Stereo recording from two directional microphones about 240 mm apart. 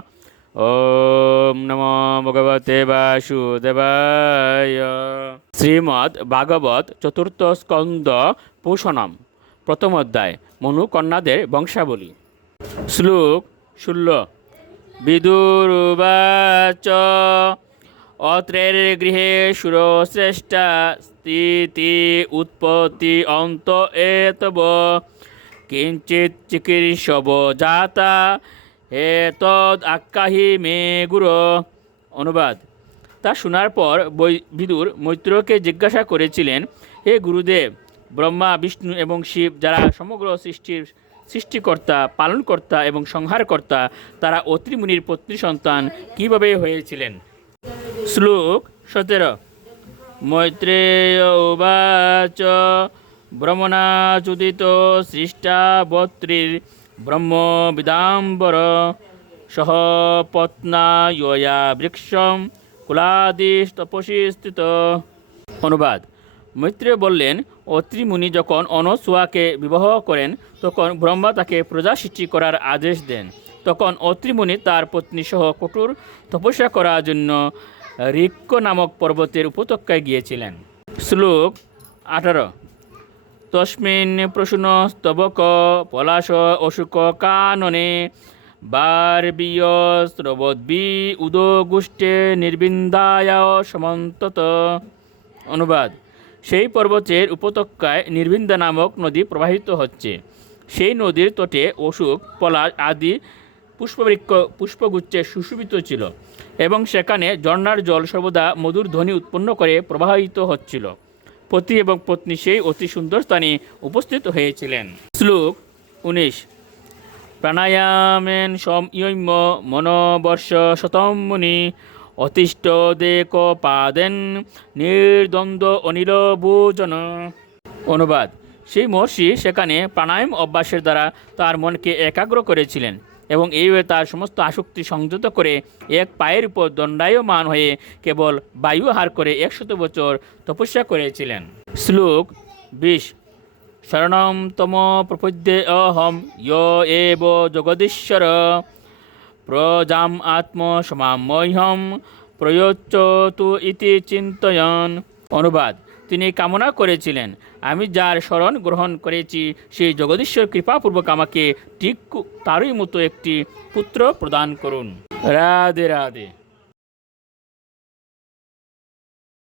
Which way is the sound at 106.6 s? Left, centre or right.
Right.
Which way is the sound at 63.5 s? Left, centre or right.
Right.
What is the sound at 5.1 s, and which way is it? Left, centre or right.
Speech, centre.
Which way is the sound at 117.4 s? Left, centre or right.
Right.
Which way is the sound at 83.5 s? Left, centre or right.
Right.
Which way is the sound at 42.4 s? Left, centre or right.
Right.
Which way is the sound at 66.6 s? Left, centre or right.
Right.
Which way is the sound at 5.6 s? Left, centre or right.
Right.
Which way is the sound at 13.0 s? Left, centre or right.
Right.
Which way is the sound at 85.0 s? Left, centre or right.
Right.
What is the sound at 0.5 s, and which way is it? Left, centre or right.
Mantra, right.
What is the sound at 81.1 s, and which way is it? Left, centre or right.
Speech, right.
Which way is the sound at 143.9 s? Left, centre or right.
Right.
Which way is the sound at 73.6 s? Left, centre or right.
Right.